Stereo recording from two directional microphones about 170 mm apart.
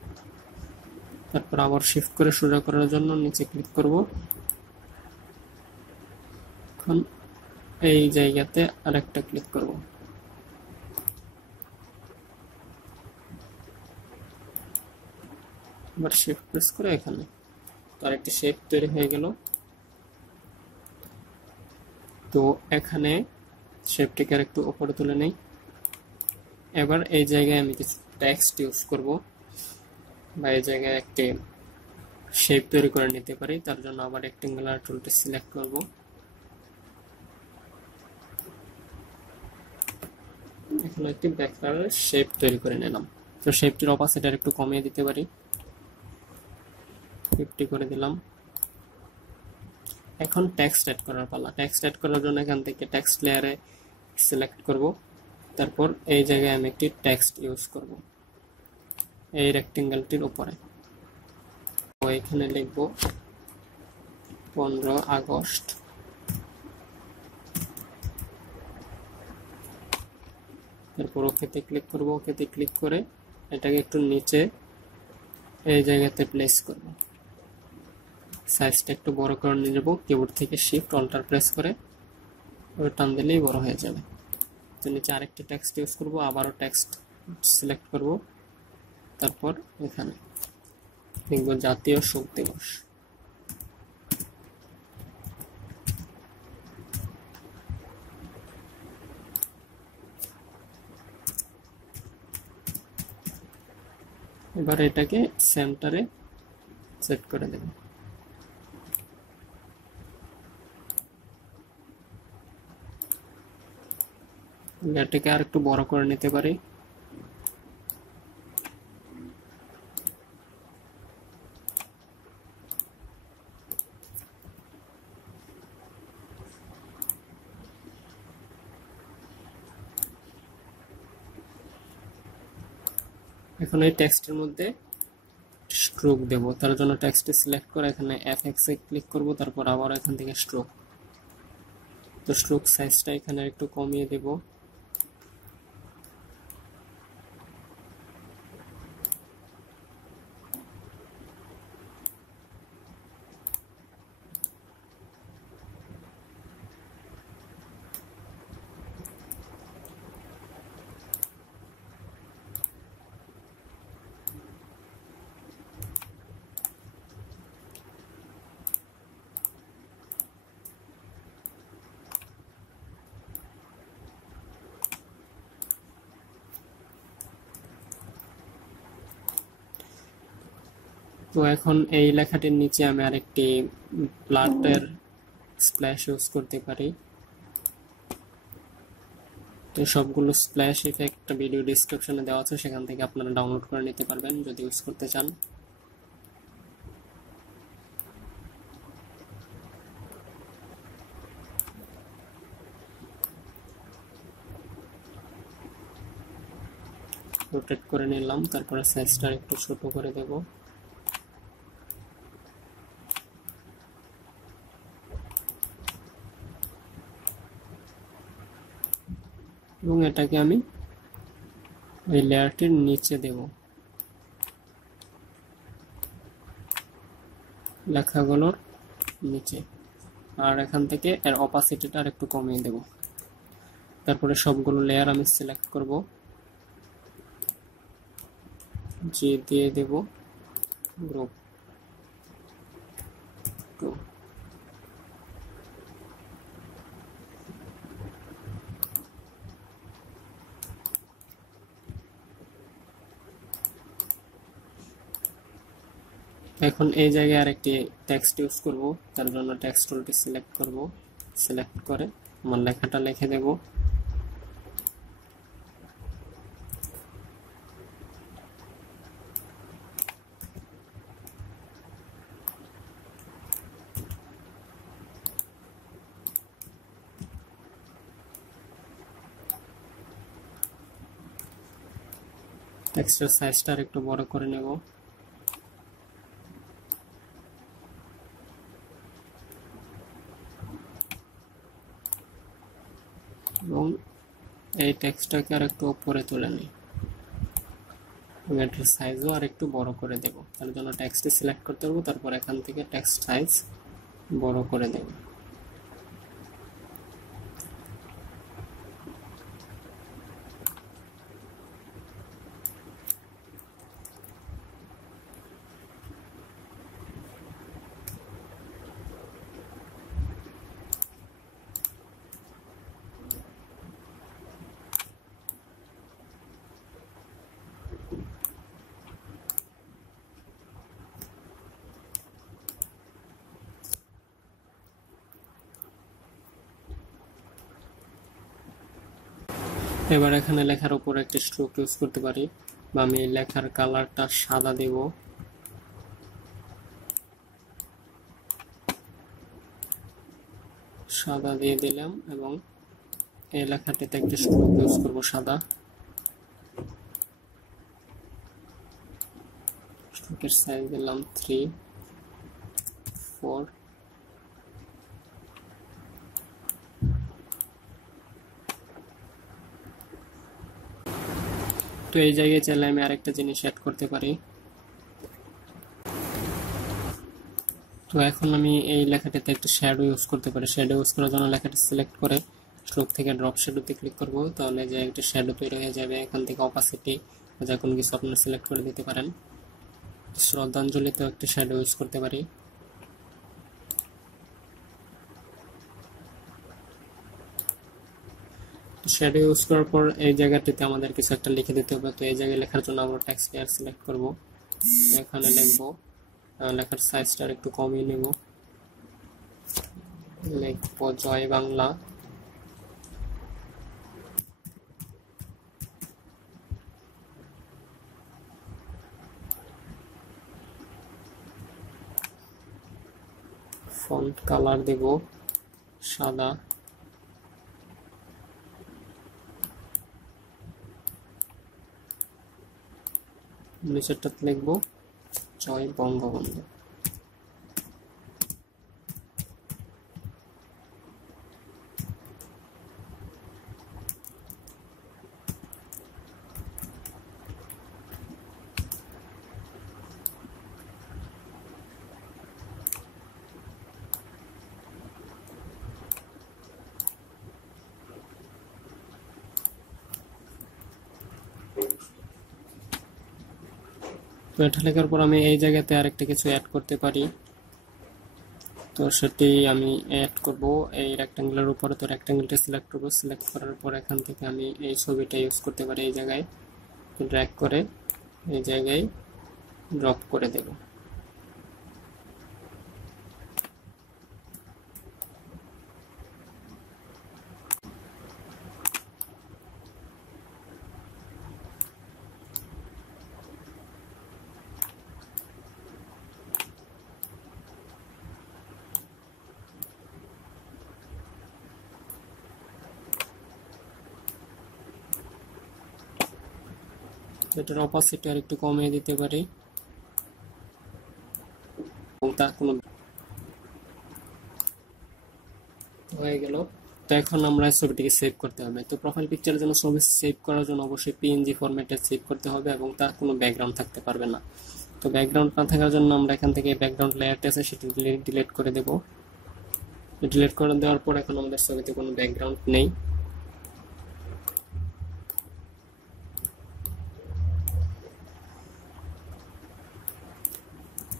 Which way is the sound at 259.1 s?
50° right (ahead or behind).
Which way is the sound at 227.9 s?
40° right (ahead or behind).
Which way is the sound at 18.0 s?
45° right (ahead or behind).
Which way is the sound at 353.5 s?
45° right (ahead or behind).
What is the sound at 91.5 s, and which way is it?
Speech, 50° right (ahead or behind).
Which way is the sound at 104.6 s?
45° right (ahead or behind).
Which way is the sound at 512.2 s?
45° right (ahead or behind).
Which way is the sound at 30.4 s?
50° right (ahead or behind).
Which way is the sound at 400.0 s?
45° right (ahead or behind).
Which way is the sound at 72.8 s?
45° right (ahead or behind).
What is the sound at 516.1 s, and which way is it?
Speech, 50° right (ahead or behind).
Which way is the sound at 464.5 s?
45° right (ahead or behind).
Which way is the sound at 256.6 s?
50° right (ahead or behind).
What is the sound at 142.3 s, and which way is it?
Speech, 45° right (ahead or behind).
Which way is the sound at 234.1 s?
40° right (ahead or behind).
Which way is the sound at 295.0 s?
45° right (ahead or behind).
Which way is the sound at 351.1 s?
45° right (ahead or behind).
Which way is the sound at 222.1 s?
45° right (ahead or behind).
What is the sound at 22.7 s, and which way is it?
Speech, 45° right (ahead or behind).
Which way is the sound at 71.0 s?
40° right (ahead or behind).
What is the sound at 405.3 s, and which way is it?
Speech, 40° right (ahead or behind).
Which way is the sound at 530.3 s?
40° right (ahead or behind).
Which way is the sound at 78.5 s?
45° right (ahead or behind).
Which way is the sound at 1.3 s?
50° right (ahead or behind).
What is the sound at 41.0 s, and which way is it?
Speech, 45° right (ahead or behind).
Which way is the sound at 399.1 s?
45° right (ahead or behind).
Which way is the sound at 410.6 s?
50° right (ahead or behind).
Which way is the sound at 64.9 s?
50° right (ahead or behind).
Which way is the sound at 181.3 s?
50° right (ahead or behind).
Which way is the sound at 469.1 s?
45° right (ahead or behind).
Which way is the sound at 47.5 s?
45° right (ahead or behind).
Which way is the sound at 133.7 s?
50° right (ahead or behind).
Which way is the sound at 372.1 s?
45° right (ahead or behind).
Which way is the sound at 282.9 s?
45° right (ahead or behind).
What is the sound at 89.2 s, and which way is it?
Speech, 45° right (ahead or behind).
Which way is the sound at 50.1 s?
50° right (ahead or behind).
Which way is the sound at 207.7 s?
45° right (ahead or behind).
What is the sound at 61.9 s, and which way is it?
Speech, 45° right (ahead or behind).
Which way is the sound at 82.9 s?
45° right (ahead or behind).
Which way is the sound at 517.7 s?
45° right (ahead or behind).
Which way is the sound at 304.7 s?
45° right (ahead or behind).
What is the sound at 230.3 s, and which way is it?
Speech, 45° right (ahead or behind).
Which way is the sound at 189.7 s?
45° right (ahead or behind).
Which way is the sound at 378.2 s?
45° right (ahead or behind).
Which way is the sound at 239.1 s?
40° right (ahead or behind).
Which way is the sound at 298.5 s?
45° right (ahead or behind).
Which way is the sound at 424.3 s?
40° right (ahead or behind).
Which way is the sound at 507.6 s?
45° right (ahead or behind).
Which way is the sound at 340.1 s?
45° right (ahead or behind).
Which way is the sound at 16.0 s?
50° right (ahead or behind).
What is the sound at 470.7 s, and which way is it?
Speech, 45° right (ahead or behind).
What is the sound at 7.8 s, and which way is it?
Speech, 50° right (ahead or behind).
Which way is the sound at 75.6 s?
45° right (ahead or behind).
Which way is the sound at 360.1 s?
40° right (ahead or behind).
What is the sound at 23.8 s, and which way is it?
Speech, 45° right (ahead or behind).